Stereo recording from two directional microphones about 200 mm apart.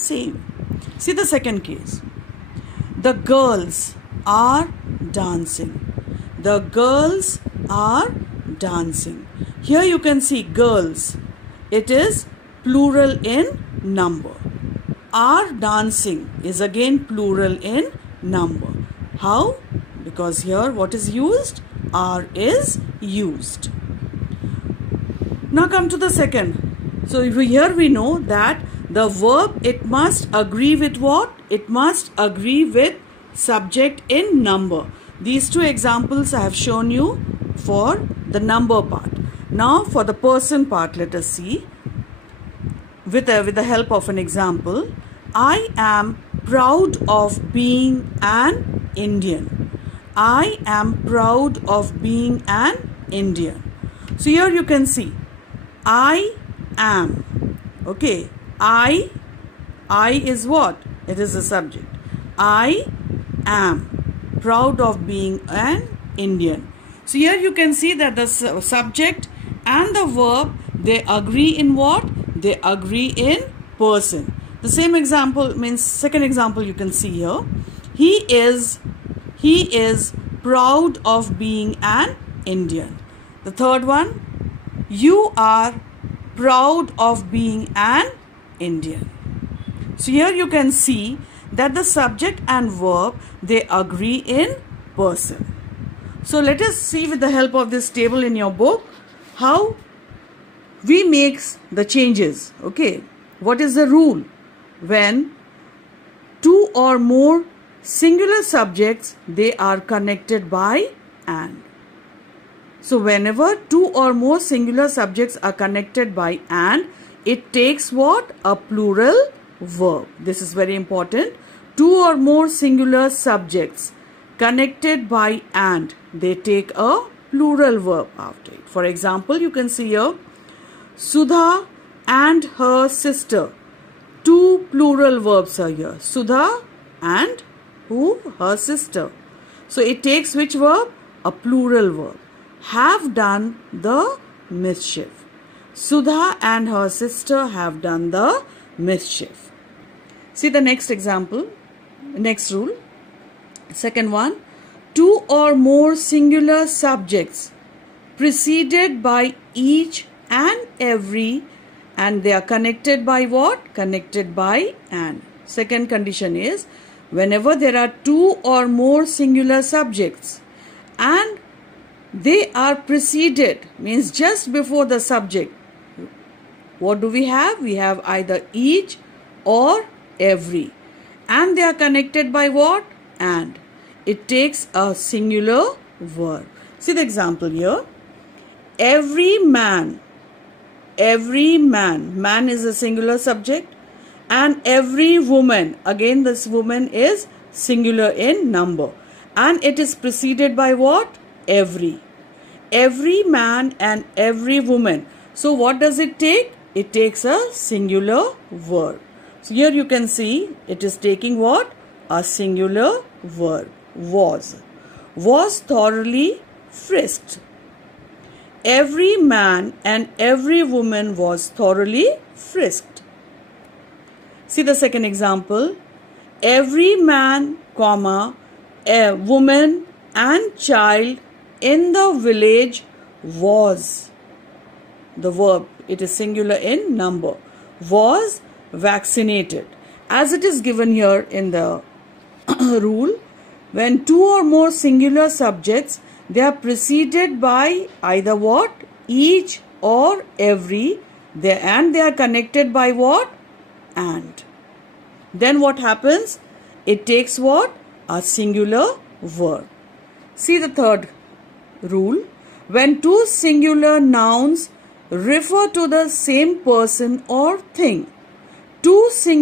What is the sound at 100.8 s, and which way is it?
A woman's voice, 15° left (ahead or behind).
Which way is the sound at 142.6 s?
25° left (ahead or behind).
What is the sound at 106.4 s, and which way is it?
A woman's voice, 20° left (ahead or behind).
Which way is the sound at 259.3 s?
25° left (ahead or behind).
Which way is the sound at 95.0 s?
30° left (ahead or behind).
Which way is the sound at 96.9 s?
25° left (ahead or behind).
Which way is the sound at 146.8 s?
10° left (ahead or behind).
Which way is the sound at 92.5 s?
25° left (ahead or behind).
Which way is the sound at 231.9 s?
25° left (ahead or behind).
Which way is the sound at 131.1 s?
25° left (ahead or behind).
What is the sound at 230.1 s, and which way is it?
A woman's voice, 90° left.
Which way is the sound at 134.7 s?
20° left (ahead or behind).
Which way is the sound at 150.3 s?
25° left (ahead or behind).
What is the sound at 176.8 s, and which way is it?
Speech, 20° left (ahead or behind).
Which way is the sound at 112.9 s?
20° left (ahead or behind).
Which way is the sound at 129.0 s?
20° left (ahead or behind).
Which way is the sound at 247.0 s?
20° left (ahead or behind).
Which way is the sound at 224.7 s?
25° left (ahead or behind).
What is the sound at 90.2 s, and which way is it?
Speech, 20° left (ahead or behind).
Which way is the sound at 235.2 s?
25° left (ahead or behind).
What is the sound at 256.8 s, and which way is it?
Speech, 75° left (ahead or behind).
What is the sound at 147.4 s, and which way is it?
Speech, 25° left (ahead or behind).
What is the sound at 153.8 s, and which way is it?
Speech, 20° left (ahead or behind).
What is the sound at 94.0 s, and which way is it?
A woman's voice, 80° left.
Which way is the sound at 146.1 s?
25° left (ahead or behind).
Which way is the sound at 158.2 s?
25° left (ahead or behind).